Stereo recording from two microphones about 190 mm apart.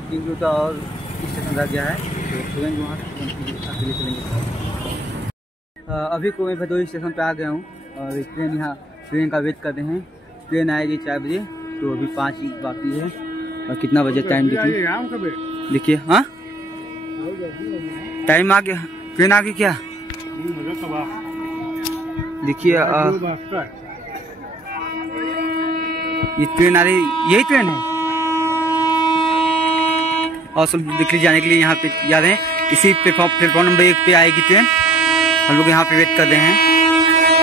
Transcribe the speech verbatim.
तीन किलोमीटर और स्टेशन रह गया है, तो चलेंगे वहाँ अकेले चलेंगे। अभी को मैं भदोही स्टेशन पे आ गया हूँ और ट्रेन यहाँ ट्रेन का वेट कर रहे हैं। ट्रेन आएगी चार बजे, तो अभी पाँच बाकी है। और कितना बजे टाइम देखिए देखिए हाँ टाइम आ गया, ट्रेन आ गई क्या देखिए। ये ट्रेन आ रही, यही ट्रेन है। और सब दिल्ली जाने के लिए यहाँ पे जा रहे हैं। इसी प्लेटफॉर्म प्लेटफॉर्म नंबर एक पे आएगी ट्रेन। हम लोग यहाँ पे वेट कर रहे हैं।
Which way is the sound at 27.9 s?
10° right (ahead or behind).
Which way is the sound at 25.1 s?
55° right (ahead or behind).